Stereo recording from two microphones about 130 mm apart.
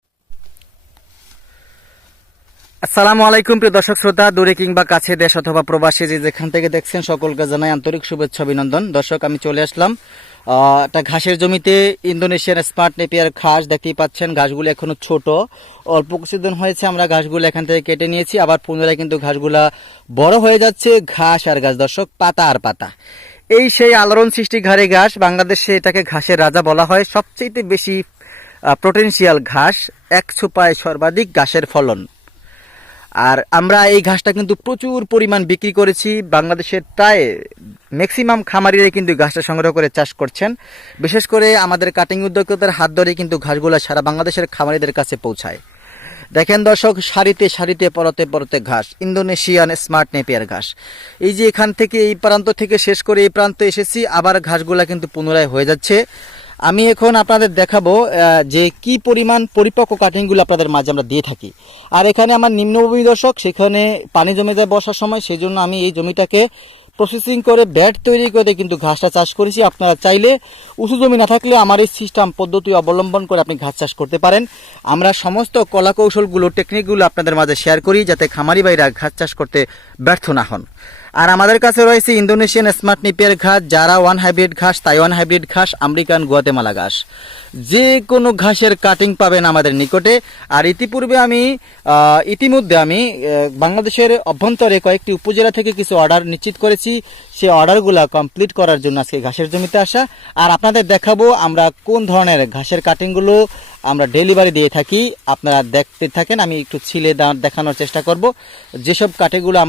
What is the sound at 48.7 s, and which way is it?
Speech, 30° left (ahead or behind).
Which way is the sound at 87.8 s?
40° left (ahead or behind).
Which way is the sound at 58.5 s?
50° left (ahead or behind).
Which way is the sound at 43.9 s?
30° left (ahead or behind).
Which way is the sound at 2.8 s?
15° left (ahead or behind).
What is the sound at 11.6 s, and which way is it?
Speech, 25° left (ahead or behind).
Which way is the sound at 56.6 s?
40° left (ahead or behind).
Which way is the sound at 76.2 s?
30° left (ahead or behind).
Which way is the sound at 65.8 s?
55° left (ahead or behind).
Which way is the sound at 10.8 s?
55° left (ahead or behind).